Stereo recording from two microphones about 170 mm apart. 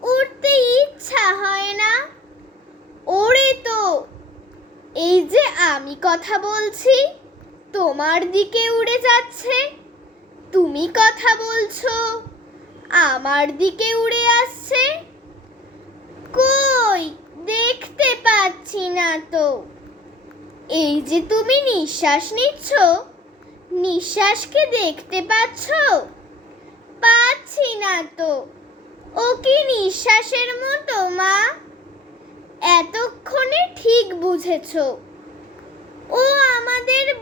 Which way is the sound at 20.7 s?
Centre (ahead or behind).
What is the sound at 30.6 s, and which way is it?
A child's voice, 10° right (ahead or behind).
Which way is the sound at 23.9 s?
30° right (ahead or behind).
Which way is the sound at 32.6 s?
5° right (ahead or behind).